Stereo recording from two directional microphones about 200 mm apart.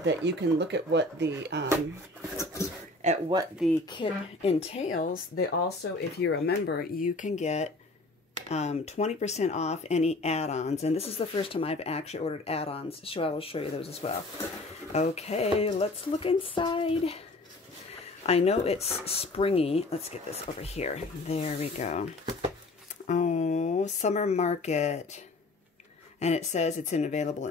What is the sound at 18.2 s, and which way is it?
Speech, 30° left (ahead or behind).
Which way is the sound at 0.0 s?
65° right (ahead or behind).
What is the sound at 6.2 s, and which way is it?
Speech, 50° left (ahead or behind).